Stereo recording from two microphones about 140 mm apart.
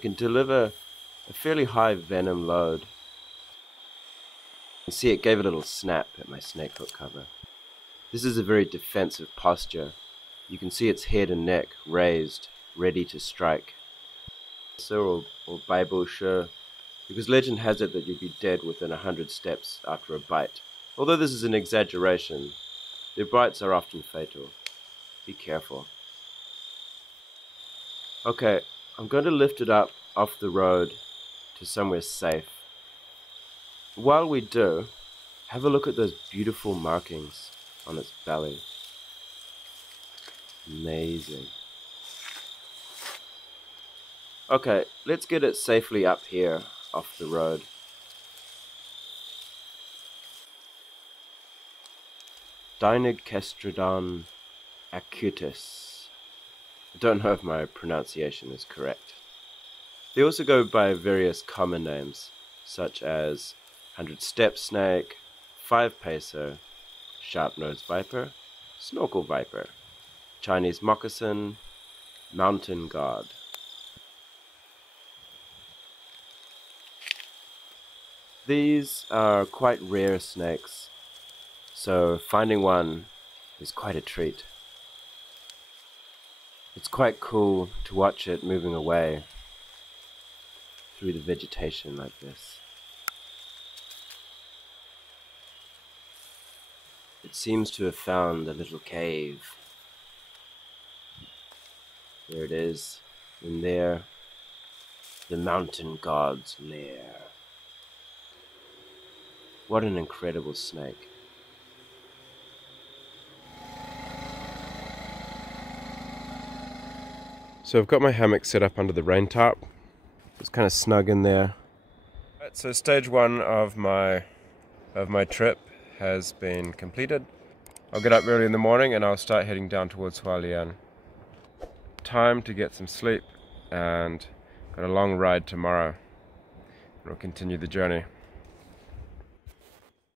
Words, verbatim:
can deliver a fairly high venom load. You see, it gave a little snap at my snake hook cover. This is a very defensive posture. You can see its head and neck raised, ready to strike. Or, or Bible sure, because legend has it that you'd be dead within a hundred steps after a bite. Although this is an exaggeration, their bites are often fatal. Be careful. Okay, I'm going to lift it up off the road to somewhere safe. While we do, have a look at those beautiful markings on its belly. Amazing. Okay, let's get it safely up here off the road. Deinegkestrodon acutus. I don't know if my pronunciation is correct. They also go by various common names, such as hundred-step snake, five-pacer, sharp-nosed viper, snorkel viper, Chinese moccasin, mountain god. These are quite rare snakes, so finding one is quite a treat. It's quite cool to watch it moving away through the vegetation like this. It seems to have found a little cave. There it is, in there, the mountain god's lair. What an incredible snake. So I've got my hammock set up under the rain tarp. It's kind of snug in there. Right, so stage one of my of my trip has been completed. I'll get up early in the morning and I'll start heading down towards Hualien. Time to get some sleep and got a long ride tomorrow. We'll continue the journey.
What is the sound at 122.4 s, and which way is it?
Speech, centre (ahead or behind).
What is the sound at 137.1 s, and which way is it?
Speech, centre (ahead or behind).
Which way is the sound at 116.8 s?
Centre (ahead or behind).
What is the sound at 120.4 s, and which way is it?
Speech, 20° right (ahead or behind).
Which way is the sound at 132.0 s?
10° left (ahead or behind).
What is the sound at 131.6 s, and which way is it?
Zipper, centre (ahead or behind).